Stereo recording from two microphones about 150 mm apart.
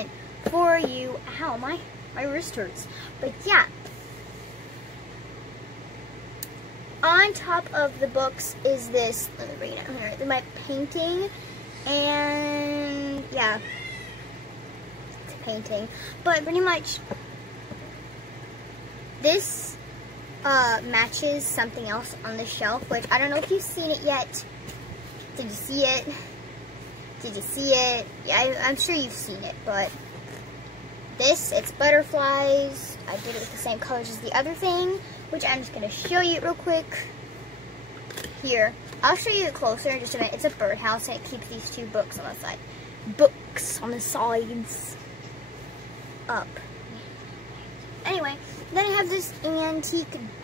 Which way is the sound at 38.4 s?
15° right (ahead or behind).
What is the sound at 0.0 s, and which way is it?
A woman's voice, 10° right (ahead or behind).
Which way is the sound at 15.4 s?
20° right (ahead or behind).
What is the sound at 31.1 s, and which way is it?
A woman's voice, 25° right (ahead or behind).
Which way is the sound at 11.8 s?
15° right (ahead or behind).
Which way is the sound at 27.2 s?
20° right (ahead or behind).